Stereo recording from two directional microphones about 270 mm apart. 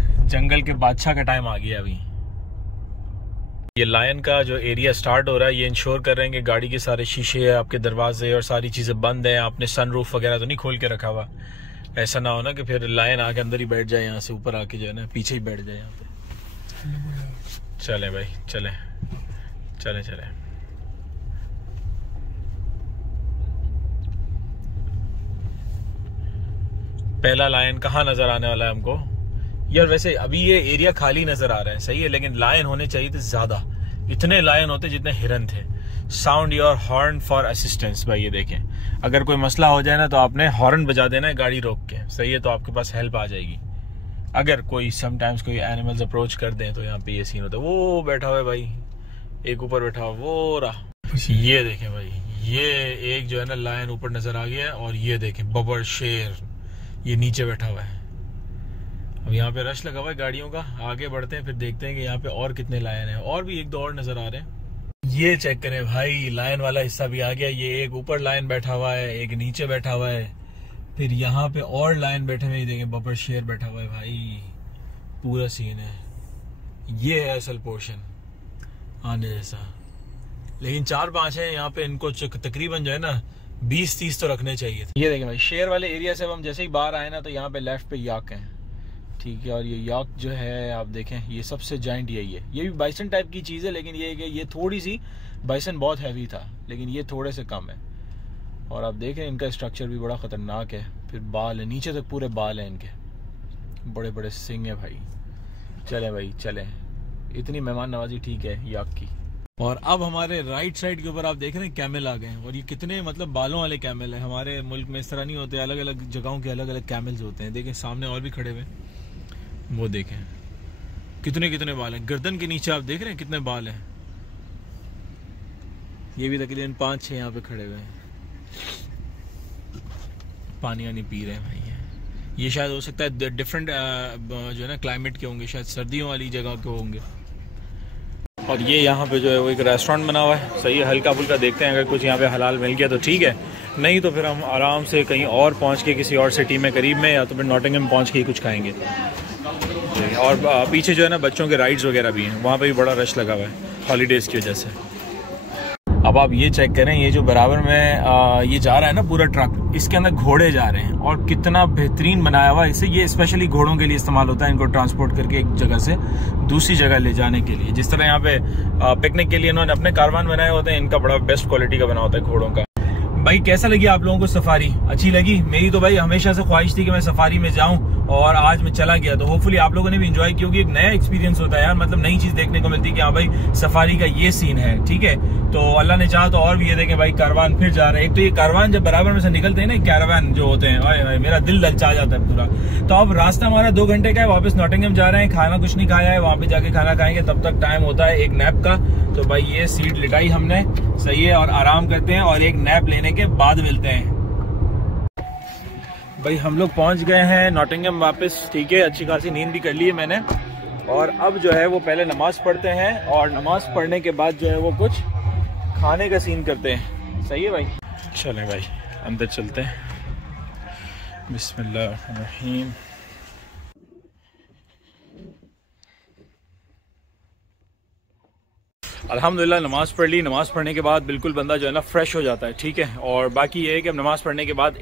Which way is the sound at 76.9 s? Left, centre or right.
Centre.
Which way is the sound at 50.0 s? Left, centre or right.
Centre.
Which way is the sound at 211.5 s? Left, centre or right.
Centre.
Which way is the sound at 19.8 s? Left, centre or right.
Centre.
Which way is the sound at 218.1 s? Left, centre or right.
Centre.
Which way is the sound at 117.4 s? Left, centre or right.
Centre.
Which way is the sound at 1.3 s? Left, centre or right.
Centre.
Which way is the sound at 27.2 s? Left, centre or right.
Centre.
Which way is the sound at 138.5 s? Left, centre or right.
Centre.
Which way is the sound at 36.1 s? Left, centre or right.
Centre.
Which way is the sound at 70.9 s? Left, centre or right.
Centre.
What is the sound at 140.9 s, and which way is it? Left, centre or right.
Speech, centre.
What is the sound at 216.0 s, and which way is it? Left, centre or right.
Speech, centre.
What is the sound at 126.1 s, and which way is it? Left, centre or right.
Speech, centre.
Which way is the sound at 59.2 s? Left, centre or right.
Centre.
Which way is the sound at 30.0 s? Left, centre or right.
Centre.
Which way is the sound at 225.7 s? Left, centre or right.
Centre.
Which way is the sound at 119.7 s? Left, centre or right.
Centre.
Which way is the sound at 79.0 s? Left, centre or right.
Centre.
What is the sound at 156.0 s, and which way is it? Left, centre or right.
Speech, centre.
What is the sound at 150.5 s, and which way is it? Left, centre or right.
Speech, centre.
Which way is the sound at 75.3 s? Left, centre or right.
Centre.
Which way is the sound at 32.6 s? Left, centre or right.
Centre.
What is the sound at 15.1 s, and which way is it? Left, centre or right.
Speech, centre.